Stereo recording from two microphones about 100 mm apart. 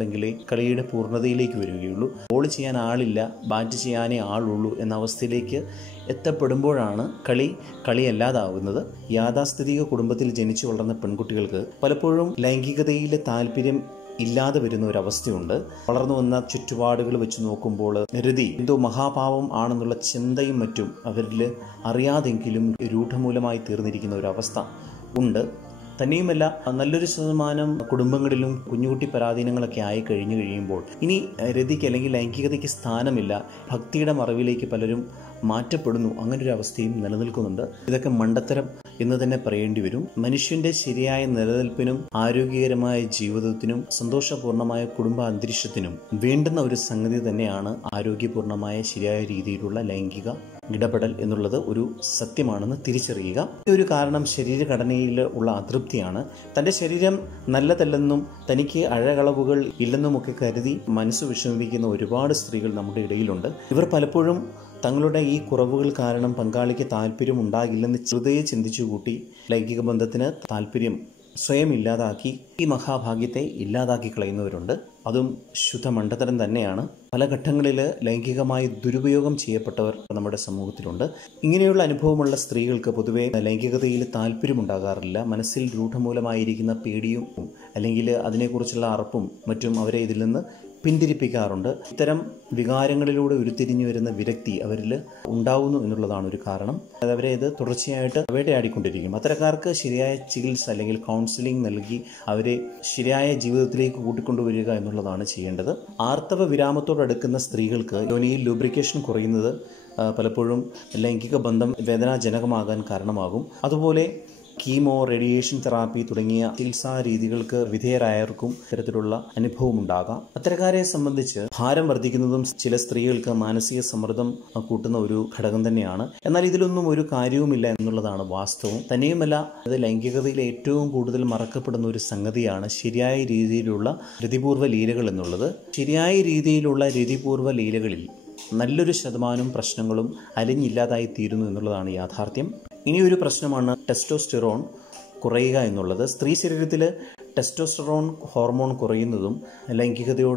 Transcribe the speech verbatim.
എങ്കിൽ കളിയുടെ പൂർണ്ണതയിലേക്ക് വരികയുള്ളൂ. ബോൾ ചെയ്യാൻ ആളില്ല, ബാറ്റ് ചെയ്യാനേ ആളുള്ളൂ എന്ന അവസ്ഥയിലേക്ക് എത്തപ്പെടുമ്പോഴാണ് കളി കളിയല്ലാതാവുന്നത്. യാഥാസ്ഥിതിക കുടുംബത്തിൽ ജനിച്ചു വളർന്ന പെൺകുട്ടികൾക്ക് പലപ്പോഴും ലൈംഗികതയിലെ താല്പര്യം ഇല്ലാതെ വരുന്ന ഒരവസ്ഥയുണ്ട്. വളർന്നു വന്ന ചുറ്റുപാടുകൾ വെച്ച് നോക്കുമ്പോൾ രതി എന്തോ മഹാപാപം ആണെന്നുള്ള ചിന്തയും മറ്റും അവരിൽ അറിയാതെങ്കിലും രൂഢമൂലമായി തീർന്നിരിക്കുന്ന ഒരവസ്ഥ ഉണ്ട്. തന്നെയുമല്ല, നല്ലൊരു ശതമാനം കുടുംബങ്ങളിലും കുഞ്ഞുകുട്ടി പരാധീനങ്ങളൊക്കെ ആയി കഴിഞ്ഞു കഴിയുമ്പോൾ ഇനി രതിക്ക് അല്ലെങ്കിൽ ലൈംഗികതയ്ക്ക് സ്ഥാനമില്ല, ഭക്തിയുടെ മറവിലേക്ക് പലരും മാറ്റപ്പെടുന്നു. അങ്ങനൊരു അവസ്ഥയും നിലനിൽക്കുന്നുണ്ട്. ഇതൊക്കെ മണ്ടത്തരം എന്ന് തന്നെ പറയേണ്ടി വരും. മനുഷ്യന്റെ ശരിയായ നിലനിൽപ്പിനും ആരോഗ്യകരമായ ജീവിതത്തിനും സന്തോഷപൂർണമായ കുടുംബ അന്തരീക്ഷത്തിനും വേണ്ടുന്ന ഒരു സംഗതി തന്നെയാണ് ആരോഗ്യപൂർണമായ ശരിയായ രീതിയിലുള്ള ലൈംഗിക ഇടപെടൽ എന്നുള്ളത് ഒരു സത്യമാണെന്ന് തിരിച്ചറിയുക. ഒരു കാരണം ശരീരഘടനയിൽ ഉള്ള അതൃപ്തിയാണ്. തൻ്റെ ശരീരം നല്ലതല്ലെന്നും തനിക്ക് അഴകളവുകൾ ഇല്ലെന്നുമൊക്കെ കരുതി മനസ്സ് വിഷമിപ്പിക്കുന്ന ഒരുപാട് സ്ത്രീകൾ നമ്മുടെ ഇടയിലുണ്ട്. ഇവർ പലപ്പോഴും തങ്ങളുടെ ഈ കുറവുകൾ കാരണം പങ്കാളിക്ക് താല്പര്യം ഉണ്ടാകില്ലെന്ന് ഹൃദയം ചിന്തിച്ചു കൂട്ടി ലൈംഗിക ബന്ധത്തിന് താല്പര്യം സ്വയം ഇല്ലാതാക്കി ഈ മഹാഭാഗ്യത്തെ ഇല്ലാതാക്കി കളയുന്നവരുണ്ട്. അതും ശുദ്ധ മണ്ടത്തരം തന്നെയാണ്. പല ഘട്ടങ്ങളിൽ ലൈംഗികമായി ദുരുപയോഗം ചെയ്യപ്പെട്ടവർ നമ്മുടെ സമൂഹത്തിലുണ്ട്. ഇങ്ങനെയുള്ള അനുഭവമുള്ള സ്ത്രീകൾക്ക് പൊതുവെ ലൈംഗികതയിൽ താല്പര്യമുണ്ടാകാറില്ല. മനസ്സിൽ രൂഢമൂലമായിരിക്കുന്ന പേടിയും അല്ലെങ്കിൽ അതിനെക്കുറിച്ചുള്ള അറപ്പും മറ്റും അവരെ ഇതിൽ നിന്ന് പിന്തിരിപ്പിക്കാറുണ്ട്. ഇത്തരം വികാരങ്ങളിലൂടെ ഉരുത്തിരിഞ്ഞു വരുന്ന വിരക്തി അവരിൽ ഉണ്ടാവുന്നു എന്നുള്ളതാണ് ഒരു കാരണം. അവരെ ഇത് തുടർച്ചയായിട്ട് വേട്ടയാടിക്കൊണ്ടിരിക്കും. അത്തരക്കാർക്ക് ശരിയായ ചികിത്സ അല്ലെങ്കിൽ കൗൺസിലിംഗ് നൽകി അവരെ ശരിയായ ജീവിതത്തിലേക്ക് കൂട്ടിക്കൊണ്ടുവരിക എന്നുള്ളതാണ് ചെയ്യേണ്ടത്. ആർത്തവ വിരാമത്തോടടുക്കുന്ന സ്ത്രീകൾക്ക് യോനിയിൽ ലൂബ്രിക്കേഷൻ കുറയുന്നത് പലപ്പോഴും ലൈംഗിക ബന്ധം വേദനാജനകമാകാൻ കാരണമാകും. അതുപോലെ കീമോ, റേഡിയേഷൻ തെറാപ്പി തുടങ്ങിയ ചികിത്സാ രീതികൾക്ക് വിധേയരായവർക്കും ഇത്തരത്തിലുള്ള അനുഭവം ഉണ്ടാകാം. അത്തരക്കാരെ സംബന്ധിച്ച് ഭാരം വർദ്ധിക്കുന്നതും ചില സ്ത്രീകൾക്ക് മാനസിക സമ്മർദ്ദം കൂട്ടുന്ന ഒരു ഘടകം തന്നെയാണ്. എന്നാൽ ഇതിലൊന്നും ഒരു കാര്യവുമില്ല എന്നുള്ളതാണ് വാസ്തവം. തന്നെയുമല്ല, അത് ലൈംഗികതയിൽ ഏറ്റവും കൂടുതൽ മറക്കപ്പെടുന്ന ഒരു സംഗതിയാണ് ശരിയായ രീതിയിലുള്ള രതിപൂർവ്വ ലീലകൾ എന്നുള്ളത്. ശരിയായ രീതിയിലുള്ള രതിപൂർവ്വ ലീലകളിൽ നല്ലൊരു ശതമാനം പ്രശ്നങ്ങളും അലിഞ്ഞില്ലാതായി തീരുന്നു എന്നുള്ളതാണ് യാഥാർത്ഥ്യം. ഇനിയൊരു പ്രശ്നമാണ് ടെസ്റ്റോസ്റ്റെറോൺ കുറയുക എന്നുള്ളത്. സ്ത്രീ ശരീരത്തിൽ ടെസ്റ്റോസ്റ്റെറോൺ ഹോർമോൺ കുറയുന്നതും ലൈംഗികതയോട്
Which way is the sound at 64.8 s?
35° left (ahead or behind).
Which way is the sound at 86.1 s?
25° left (ahead or behind).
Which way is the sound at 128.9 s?
20° left (ahead or behind).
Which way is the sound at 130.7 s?
5° left (ahead or behind).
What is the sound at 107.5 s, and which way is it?
A man's voice, 30° left (ahead or behind).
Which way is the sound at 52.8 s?
25° left (ahead or behind).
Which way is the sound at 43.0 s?
15° left (ahead or behind).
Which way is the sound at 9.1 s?
30° left (ahead or behind).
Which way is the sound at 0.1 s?
5° left (ahead or behind).